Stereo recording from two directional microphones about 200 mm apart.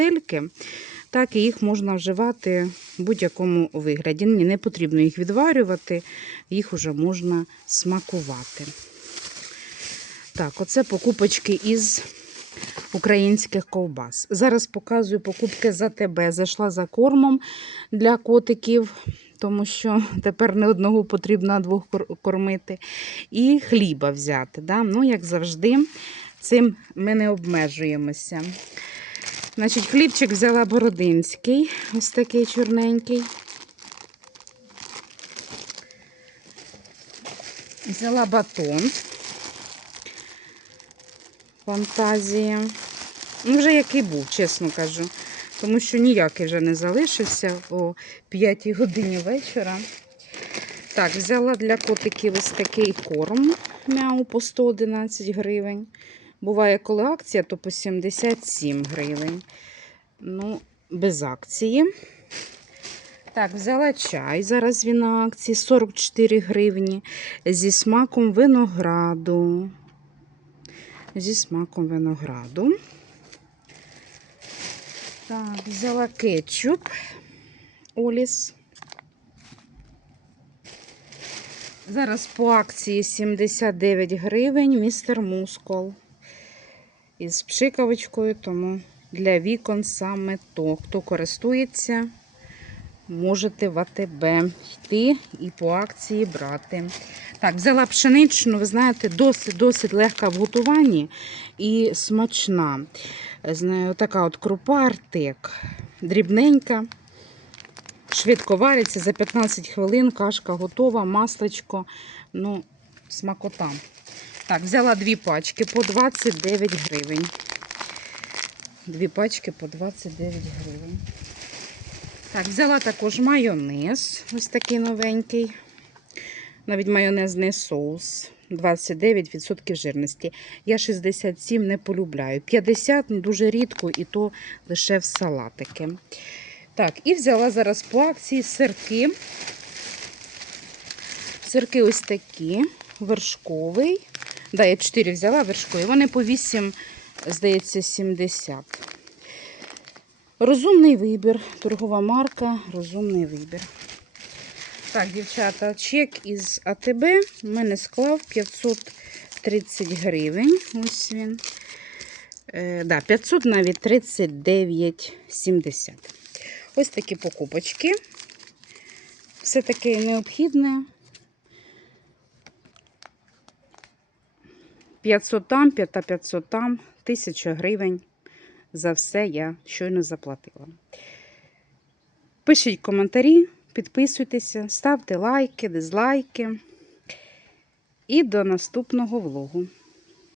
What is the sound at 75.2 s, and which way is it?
Speech, 60° right (ahead or behind).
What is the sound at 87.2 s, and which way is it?
Speech, 30° right (ahead or behind).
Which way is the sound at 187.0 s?
5° left (ahead or behind).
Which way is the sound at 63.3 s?
60° right (ahead or behind).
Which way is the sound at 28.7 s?
50° right (ahead or behind).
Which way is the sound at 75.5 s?
40° right (ahead or behind).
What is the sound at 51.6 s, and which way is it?
Speech, 50° right (ahead or behind).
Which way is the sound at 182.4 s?
5° left (ahead or behind).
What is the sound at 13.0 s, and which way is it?
Speech, 40° right (ahead or behind).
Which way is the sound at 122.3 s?
55° right (ahead or behind).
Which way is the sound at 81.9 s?
60° right (ahead or behind).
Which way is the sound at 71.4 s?
45° right (ahead or behind).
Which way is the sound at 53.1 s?
20° right (ahead or behind).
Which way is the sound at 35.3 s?
30° right (ahead or behind).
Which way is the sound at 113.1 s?
55° right (ahead or behind).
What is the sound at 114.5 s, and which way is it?
Speech, 60° right (ahead or behind).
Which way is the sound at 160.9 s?
50° right (ahead or behind).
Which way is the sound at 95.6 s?
45° right (ahead or behind).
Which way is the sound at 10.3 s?
45° right (ahead or behind).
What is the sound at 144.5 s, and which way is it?
Speech, 40° right (ahead or behind).